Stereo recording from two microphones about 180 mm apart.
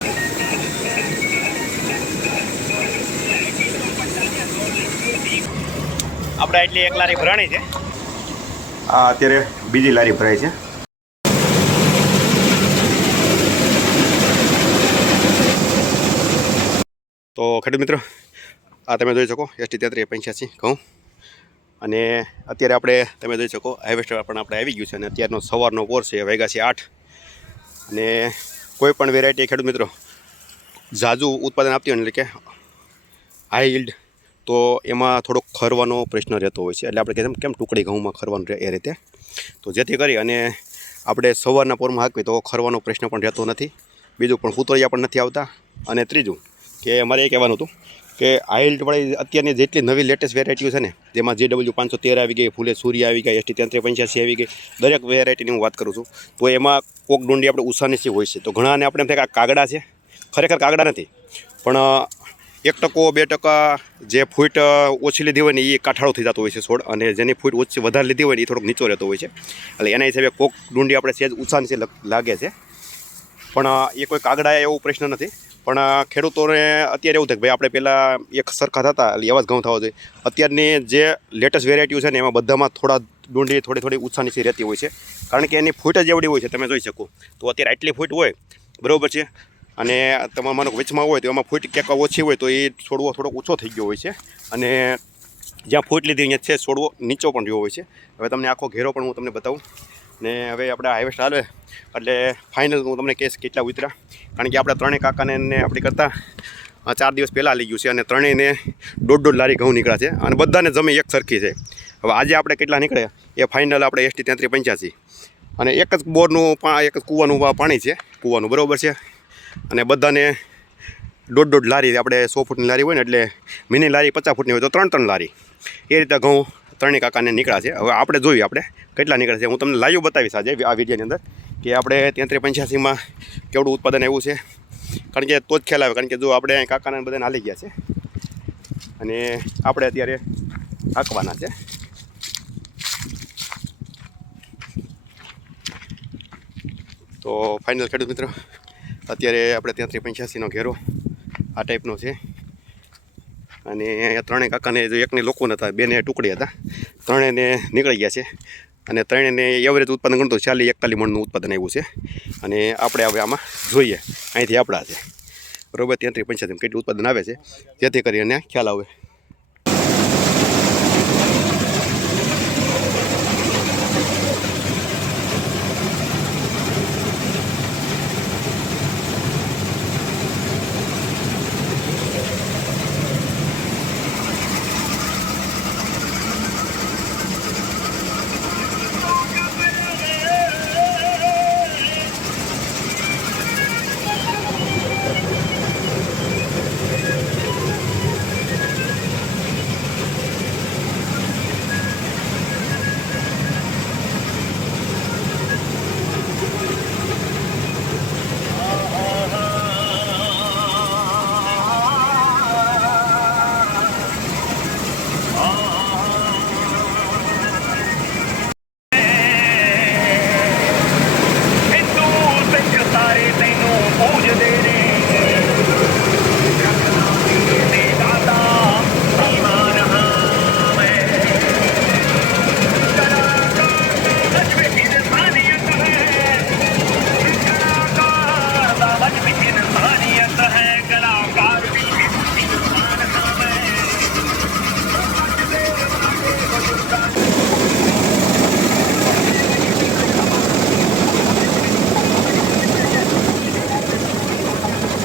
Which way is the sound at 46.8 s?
25° right (ahead or behind).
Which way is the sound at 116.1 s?
5° right (ahead or behind).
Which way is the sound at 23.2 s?
5° left (ahead or behind).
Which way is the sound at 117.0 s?
15° right (ahead or behind).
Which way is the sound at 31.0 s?
Centre (ahead or behind).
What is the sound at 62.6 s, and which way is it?
Speech, 5° right (ahead or behind).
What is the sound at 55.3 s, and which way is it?
Speech, 10° right (ahead or behind).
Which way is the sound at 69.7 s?
5° right (ahead or behind).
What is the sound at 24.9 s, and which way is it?
Speech, 15° right (ahead or behind).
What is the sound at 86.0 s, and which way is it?
Speech, 10° right (ahead or behind).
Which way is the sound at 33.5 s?
5° right (ahead or behind).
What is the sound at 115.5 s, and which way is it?
Speech, 25° right (ahead or behind).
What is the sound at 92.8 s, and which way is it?
Speech, 15° right (ahead or behind).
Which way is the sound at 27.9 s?
15° right (ahead or behind).